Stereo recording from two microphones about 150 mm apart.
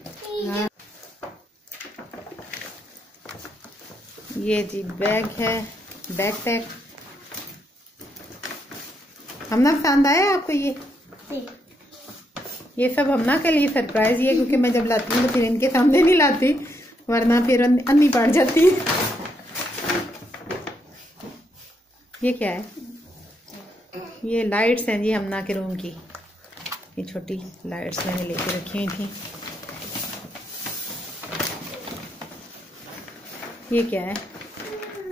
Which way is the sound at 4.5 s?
5° left (ahead or behind).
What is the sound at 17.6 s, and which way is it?
Speech, 15° left (ahead or behind).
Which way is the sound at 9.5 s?
20° left (ahead or behind).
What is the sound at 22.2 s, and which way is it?
Speech, 10° left (ahead or behind).